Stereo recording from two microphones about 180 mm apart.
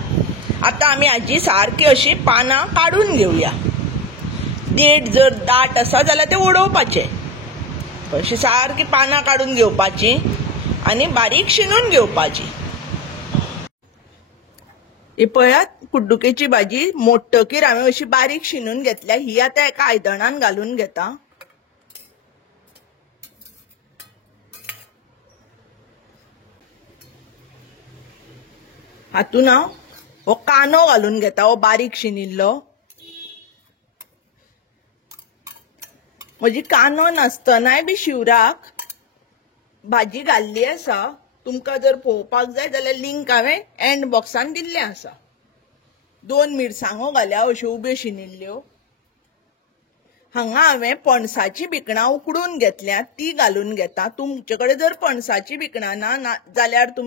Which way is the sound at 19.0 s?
60° left (ahead or behind).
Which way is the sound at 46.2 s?
55° left (ahead or behind).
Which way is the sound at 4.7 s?
30° right (ahead or behind).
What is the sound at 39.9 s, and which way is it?
A woman's voice, 60° left (ahead or behind).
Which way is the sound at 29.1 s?
60° left (ahead or behind).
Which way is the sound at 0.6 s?
30° right (ahead or behind).